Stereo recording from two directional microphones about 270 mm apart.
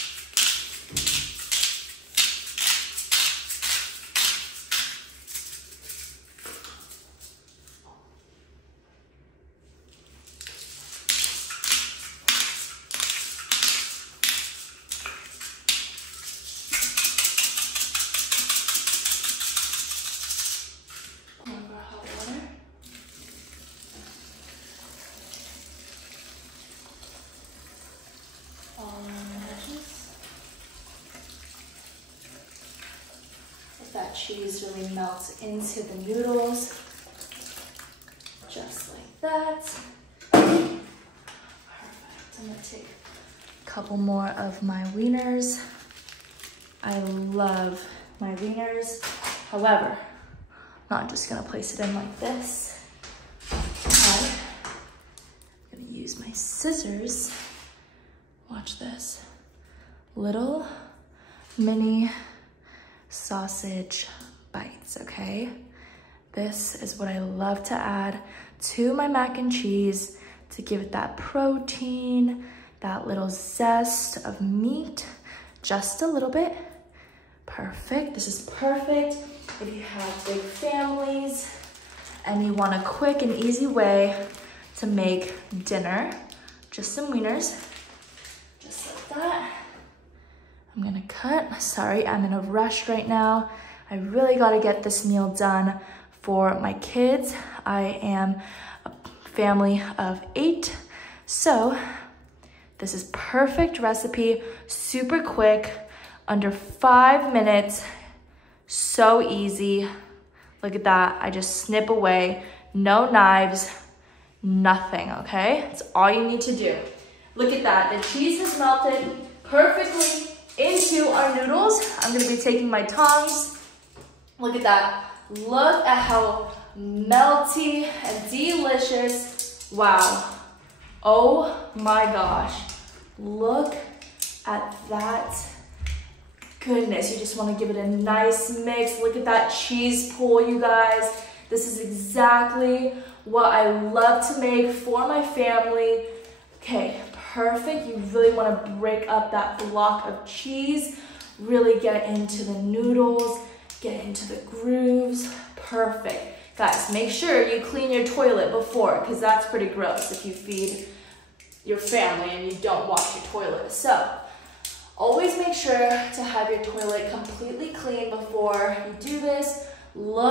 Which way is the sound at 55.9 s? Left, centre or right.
Centre.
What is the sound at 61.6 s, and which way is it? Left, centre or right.
A woman's voice, centre.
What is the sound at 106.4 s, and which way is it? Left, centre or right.
A woman's voice, centre.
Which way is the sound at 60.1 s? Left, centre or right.
Centre.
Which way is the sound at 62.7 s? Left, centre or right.
Centre.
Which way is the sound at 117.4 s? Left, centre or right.
Right.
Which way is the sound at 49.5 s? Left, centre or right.
Centre.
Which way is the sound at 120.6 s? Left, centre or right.
Centre.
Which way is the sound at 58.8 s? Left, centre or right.
Centre.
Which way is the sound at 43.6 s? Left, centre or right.
Centre.